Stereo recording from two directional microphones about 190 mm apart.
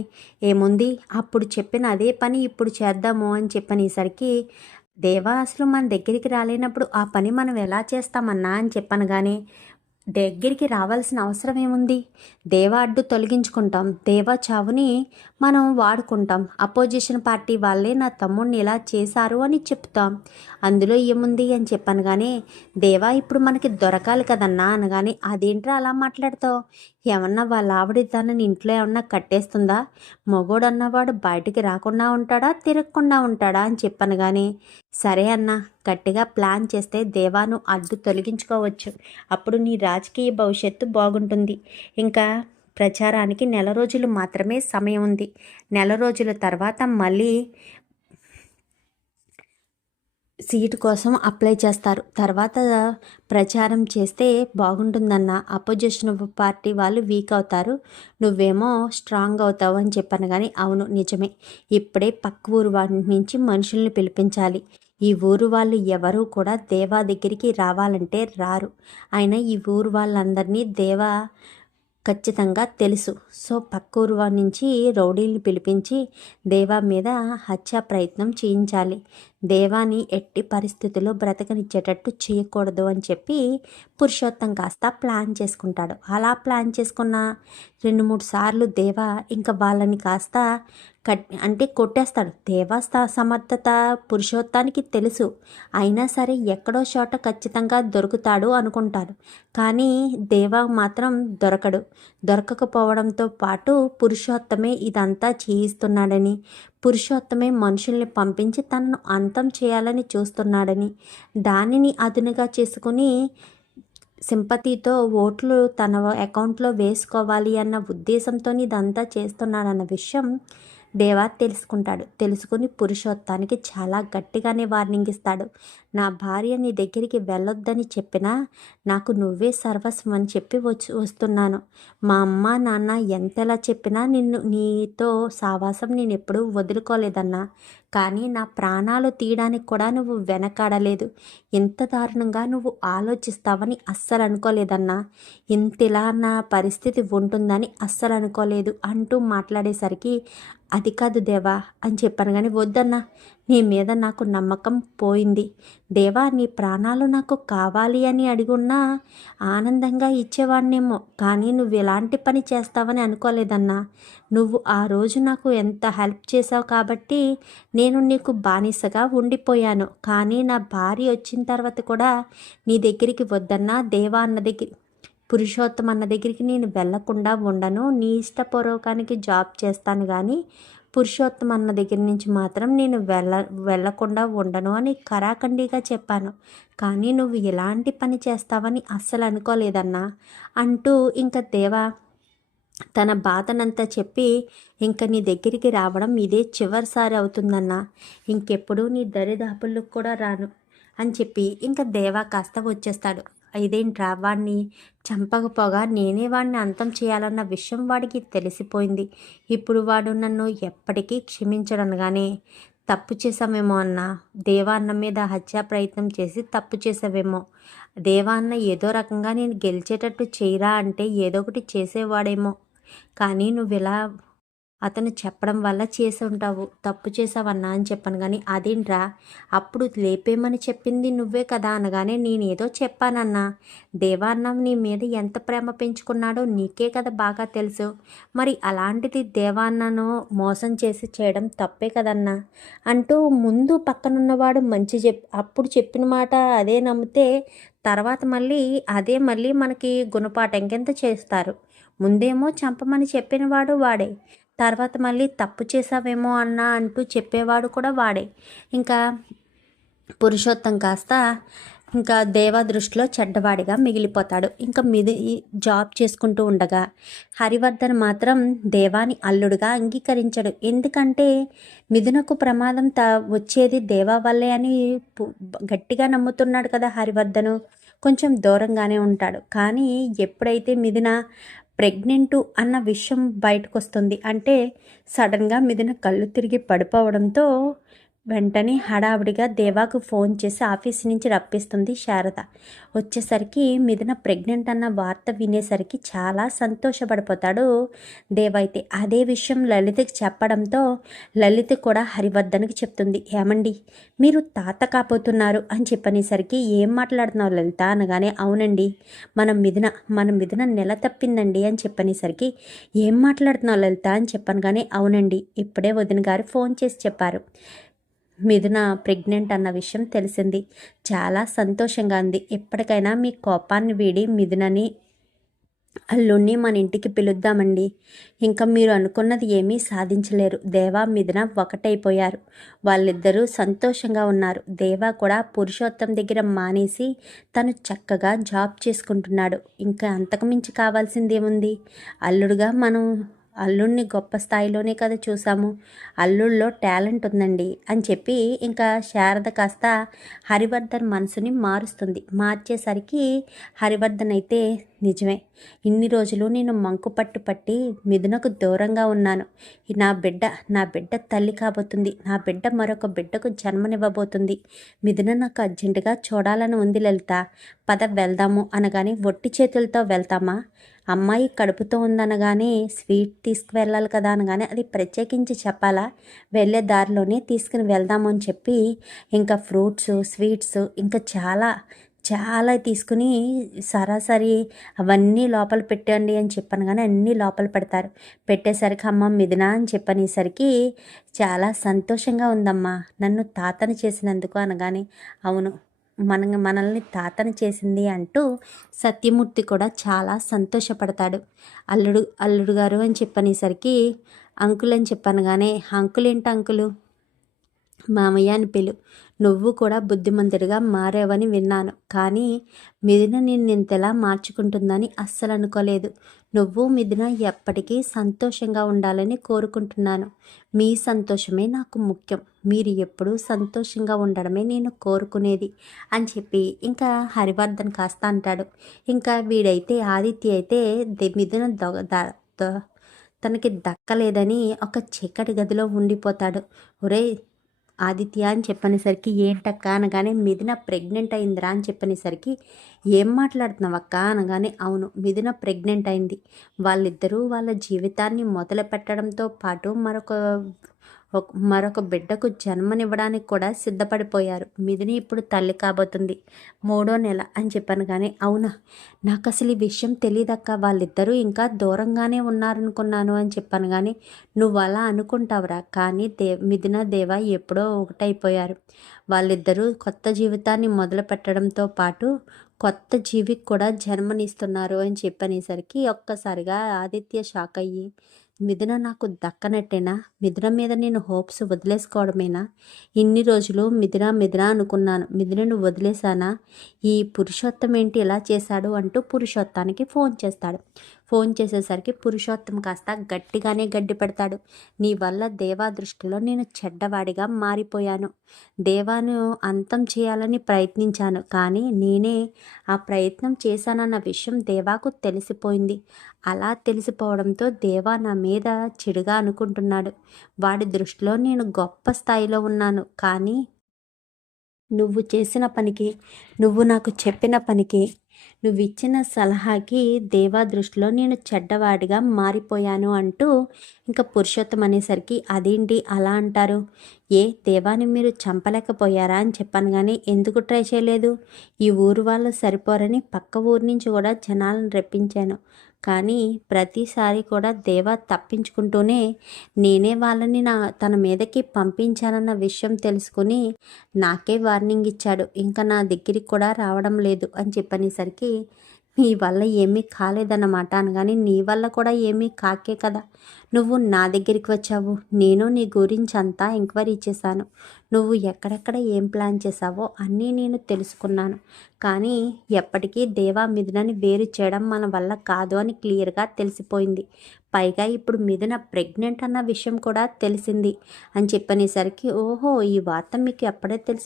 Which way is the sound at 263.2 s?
20° left (ahead or behind).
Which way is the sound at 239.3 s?
10° left (ahead or behind).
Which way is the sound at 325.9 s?
5° left (ahead or behind).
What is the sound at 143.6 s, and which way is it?
Speech, 20° left (ahead or behind).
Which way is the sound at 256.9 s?
25° left (ahead or behind).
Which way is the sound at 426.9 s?
20° left (ahead or behind).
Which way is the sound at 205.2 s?
20° left (ahead or behind).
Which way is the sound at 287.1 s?
5° left (ahead or behind).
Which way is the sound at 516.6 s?
20° left (ahead or behind).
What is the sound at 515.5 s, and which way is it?
Speech, 15° left (ahead or behind).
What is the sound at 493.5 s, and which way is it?
Speech, 15° left (ahead or behind).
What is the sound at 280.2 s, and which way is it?
A woman's voice, 5° left (ahead or behind).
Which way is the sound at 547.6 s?
15° left (ahead or behind).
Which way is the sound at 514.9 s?
35° left (ahead or behind).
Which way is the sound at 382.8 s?
5° left (ahead or behind).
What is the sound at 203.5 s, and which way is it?
A woman's voice, centre (ahead or behind).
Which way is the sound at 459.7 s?
20° left (ahead or behind).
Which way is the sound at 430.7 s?
10° left (ahead or behind).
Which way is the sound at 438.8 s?
10° right (ahead or behind).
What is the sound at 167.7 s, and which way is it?
Speech, 20° left (ahead or behind).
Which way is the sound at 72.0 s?
20° left (ahead or behind).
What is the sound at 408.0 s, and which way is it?
A woman's voice, 20° left (ahead or behind).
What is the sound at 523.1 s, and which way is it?
Speech, 35° left (ahead or behind).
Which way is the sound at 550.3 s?
15° left (ahead or behind).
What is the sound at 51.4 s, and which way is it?
Speech, 35° left (ahead or behind).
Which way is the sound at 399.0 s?
30° left (ahead or behind).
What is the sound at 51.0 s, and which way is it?
Speech, 45° left (ahead or behind).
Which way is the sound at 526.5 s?
35° left (ahead or behind).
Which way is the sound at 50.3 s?
10° left (ahead or behind).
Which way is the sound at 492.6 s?
Centre (ahead or behind).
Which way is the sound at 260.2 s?
25° left (ahead or behind).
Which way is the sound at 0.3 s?
15° left (ahead or behind).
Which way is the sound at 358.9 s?
Centre (ahead or behind).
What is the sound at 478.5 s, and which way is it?
Speech, 20° left (ahead or behind).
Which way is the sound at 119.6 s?
15° left (ahead or behind).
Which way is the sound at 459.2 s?
40° left (ahead or behind).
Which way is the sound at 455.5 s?
15° left (ahead or behind).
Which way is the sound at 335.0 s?
Centre (ahead or behind).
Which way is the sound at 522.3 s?
20° left (ahead or behind).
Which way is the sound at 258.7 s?
15° left (ahead or behind).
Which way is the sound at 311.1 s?
5° left (ahead or behind).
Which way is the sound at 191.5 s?
20° left (ahead or behind).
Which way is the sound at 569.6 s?
25° left (ahead or behind).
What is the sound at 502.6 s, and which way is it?
A woman's voice, 20° left (ahead or behind).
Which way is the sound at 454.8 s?
30° left (ahead or behind).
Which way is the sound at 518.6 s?
45° left (ahead or behind).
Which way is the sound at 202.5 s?
40° left (ahead or behind).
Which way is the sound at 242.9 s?
20° left (ahead or behind).